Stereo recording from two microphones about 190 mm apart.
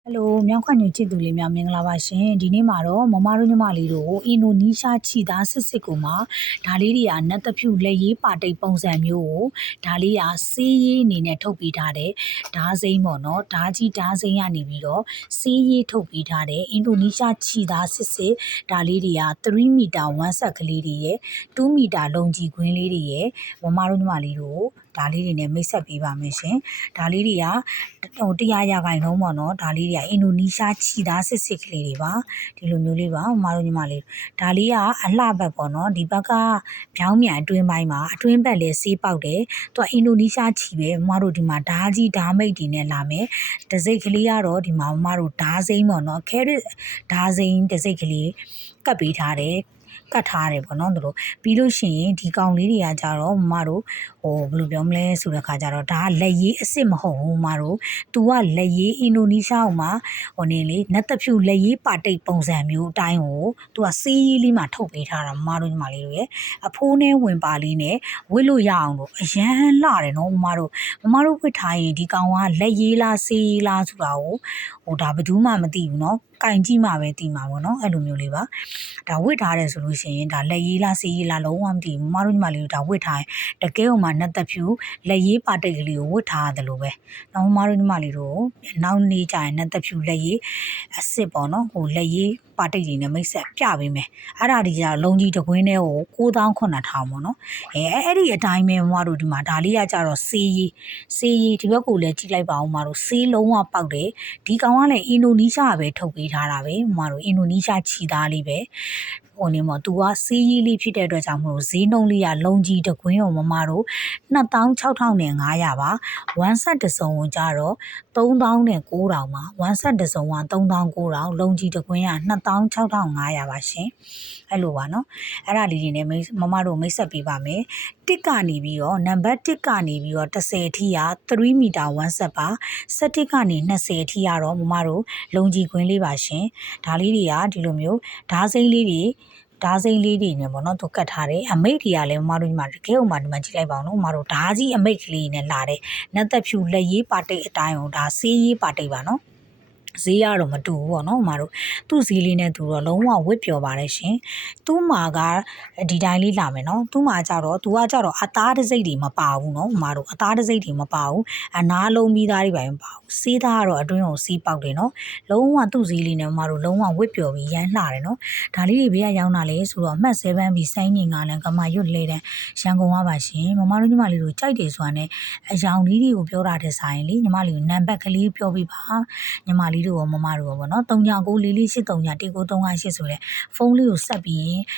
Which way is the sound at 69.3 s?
10° right (ahead or behind).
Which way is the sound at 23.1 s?
15° right (ahead or behind).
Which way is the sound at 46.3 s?
15° right (ahead or behind).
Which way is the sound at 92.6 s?
10° right (ahead or behind).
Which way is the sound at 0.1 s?
25° right (ahead or behind).